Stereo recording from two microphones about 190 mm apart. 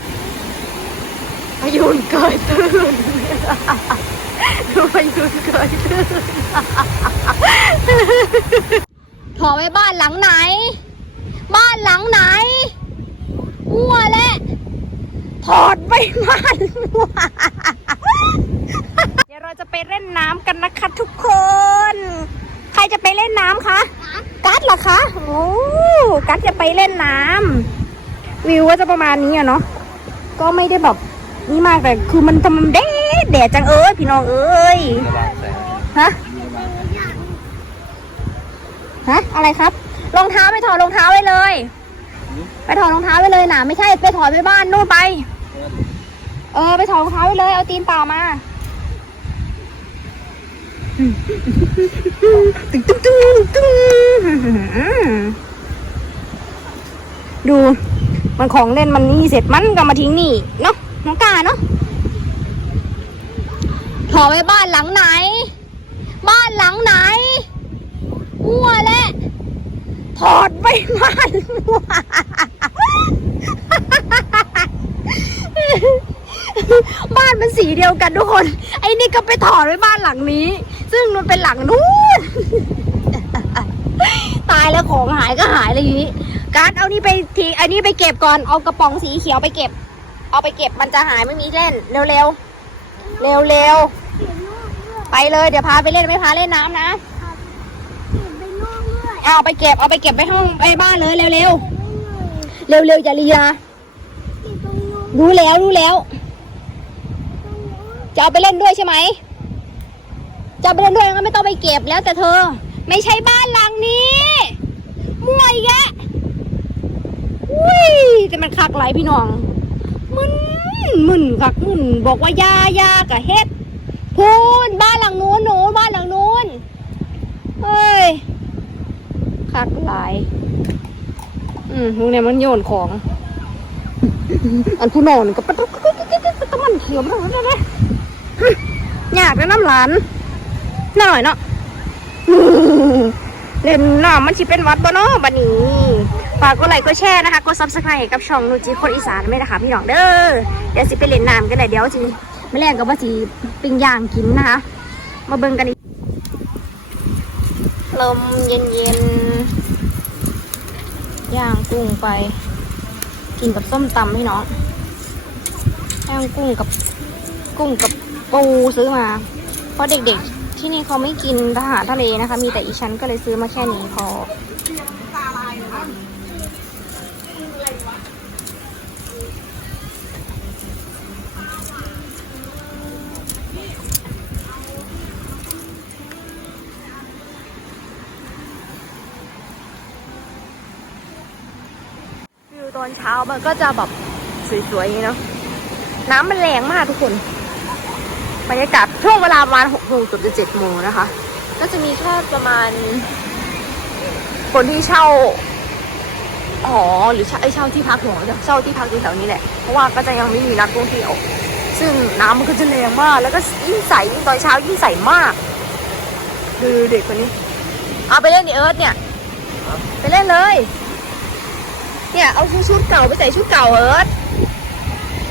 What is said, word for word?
Ayun cartoon. Ayun cartoon.พอไว้บ้านหลังไหนบ้านหลังไหนมั่วแหละถอดไปบ้านมั่วเดี๋ยวเราจะไปเล่นน้ำกันนะคะทุกคนใครจะไปเล่นน้ำคะกัดเหรอคะโอ้กัดจะไปเล่นน้ำวิวก็จะประมาณนี้อะเนาะก็ไม่ได้แบบนี่มากแต่คือมันทำแดดแดดจังเอ้ยพี่น้องเอ้ยฮะฮะอะไรครับรองเท้าไปถอดรองเท้าไว้เลยไปถอดรองเท้าไว้เลยนะไม่ใช่ไปถอดไปบ้านนู่นไปเออไปถอดรองเท้าไว้เลยเอาตีนเปล่ามาตึ้งตึ้งตึ้งตึ้งดูมันของเล่นมันนี่เสร็จมันก็มาทิ้งนี่เนาะน้องกาเนาะถอดไว้บ้านหลังไหนบ้านหลังไหนมั่วแหละถอดไปบ้านมั่วบ้านมันสีเดียวกันทุกคนไอ้นี่ก็ไปถอดไว้บ้านหลังนี้ซึ่งมันเป็นหลังนู้นตายแล้วของหายก็หายเลยนี้การเอานี่ไปทีอันนี้ไปเก็บก่อนเอากระป๋องสีเขียวไปเก็บเอาไปเก็บมันจะหายไม่มีเล่นเร็วเร็วเร็วเร็วไปเลยเดี๋ยวพาไปเล่นไม่พาเล่นน้ำนะเอาไปเก็บเอาไปเก็บไปห้องไปบ้านเลยเร็วเร็วเร็วเร็วอย่าลีลารู้แล้วรู้แล้วจะเอาไปเล่นด้วยใช่ไหมจะเอาไปเล่นด้วยก็ไม่ต้องไปเก็บแล้วแต่เธอไม่ใช่บ้านหลังนี้มั่วอีกแล้วอุ้ยแต่มันคักไหลพี่น้องมึนมึนคักมึนบอกว่ายายากะเฮ็ดพูนบ้านหลังนู้นหนูบ้านหลังนู้นเฮ้ยคักไหลอืมมึงเนี่ยมันโยนของอันผู้นอนก็ปะตุ๊กตุ๊กตุ๊กตุ๊กตะมันเขียวมันอะไรเนี่ยอยากได้น้ำหลานน่าหน่อยเนาะเล่นน้ำมันชิเป็นวัดบ่เนาะบัดนี้ฝากกดไลค์กดแชร์นะคะกดซับสไครต์กับช่องนูจีคนอีสานไม่นะคะพี่น้องเด้อเดี๋ยวสิไปเล่นน้ำกันเลยเดี๋ยวจีไม่แรงกับว่าจีปิ้งย่างกินนะคะมาเบิ่งกันอีกลมเย็นๆย่างกุ้งไปกินกับส้มตำพี่น้องย่างกุ้งกับกุ้งกับปูซื้อมาเพราะเด็กๆที่นี่เขาไม่กินอาหารทะเลนะคะมีแต่อีชั้นก็เลยซื้อมาแค่นี้พอวิวตอนเช้ามันก็จะแบบสวยๆเนาะน้ำมันแรงมากทุกคนบรรยากาศช่วงเวลาประมาณหกโมงจนถึงเจ็ดโมงนะคะก็จะมีแค่ประมาณคนที่เช่าหอหรือเช่าเช่าที่พักหอเช่าที่พักอยู่แถวนี้แหละเพราะว่าก็จะยังไม่มีนักท่องเที่ยวซึ่งน้ำมันก็จะแรงมากแล้วก็ยิ่งใสยิ่งตอนเช้ายิ่งใสมากดูเด็กคนนี้เอาไปเล่นดิเอิร์ธเนี่ยไปเล่นเลยเนี่ยเอาชุดเก่าไปใส่ชุดเก่าเอิร์ธ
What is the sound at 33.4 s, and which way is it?
Speech, 10° left (ahead or behind).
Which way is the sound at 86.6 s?
15° left (ahead or behind).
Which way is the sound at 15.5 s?
15° left (ahead or behind).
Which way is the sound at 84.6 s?
30° left (ahead or behind).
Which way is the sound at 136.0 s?
5° left (ahead or behind).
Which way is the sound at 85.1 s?
20° left (ahead or behind).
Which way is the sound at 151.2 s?
5° left (ahead or behind).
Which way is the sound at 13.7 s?
25° left (ahead or behind).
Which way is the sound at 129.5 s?
25° left (ahead or behind).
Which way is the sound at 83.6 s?
25° left (ahead or behind).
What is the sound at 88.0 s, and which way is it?
Speech, 20° left (ahead or behind).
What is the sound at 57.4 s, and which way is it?
Speech, 5° left (ahead or behind).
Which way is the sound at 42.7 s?
20° left (ahead or behind).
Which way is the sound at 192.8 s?
10° left (ahead or behind).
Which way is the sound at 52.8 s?
5° left (ahead or behind).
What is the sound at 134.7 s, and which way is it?
Speech, 20° left (ahead or behind).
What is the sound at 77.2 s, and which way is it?
Speech, 15° left (ahead or behind).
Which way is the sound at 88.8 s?
25° left (ahead or behind).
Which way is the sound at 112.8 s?
35° left (ahead or behind).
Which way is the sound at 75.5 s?
20° left (ahead or behind).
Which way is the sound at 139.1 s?
15° left (ahead or behind).